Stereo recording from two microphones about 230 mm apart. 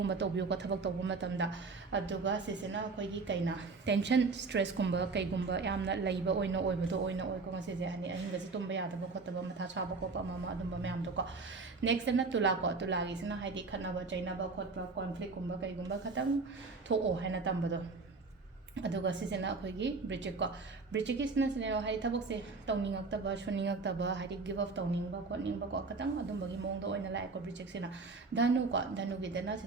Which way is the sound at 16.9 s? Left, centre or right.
Right.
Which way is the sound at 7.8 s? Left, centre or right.
Right.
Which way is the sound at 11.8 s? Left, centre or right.
Right.